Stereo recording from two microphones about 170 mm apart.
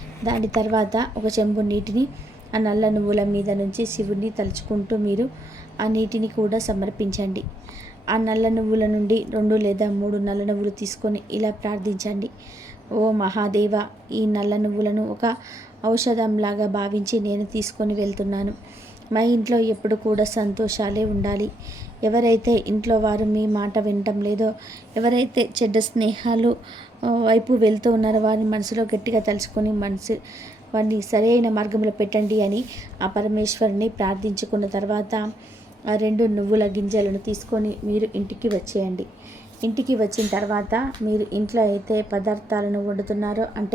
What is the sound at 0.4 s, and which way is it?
A woman's voice, 20° right (ahead or behind).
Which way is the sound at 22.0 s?
20° right (ahead or behind).